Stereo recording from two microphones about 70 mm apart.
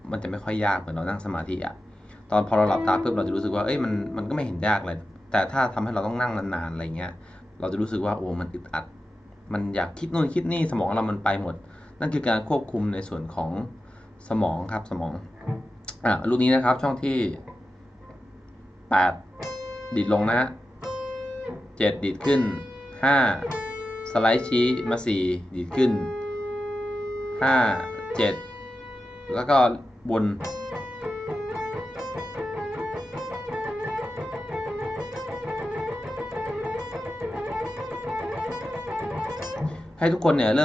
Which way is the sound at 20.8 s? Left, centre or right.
Centre.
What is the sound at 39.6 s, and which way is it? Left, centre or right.
Speech, centre.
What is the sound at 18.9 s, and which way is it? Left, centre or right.
Speech, centre.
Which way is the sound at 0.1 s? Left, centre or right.
Centre.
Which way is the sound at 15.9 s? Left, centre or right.
Centre.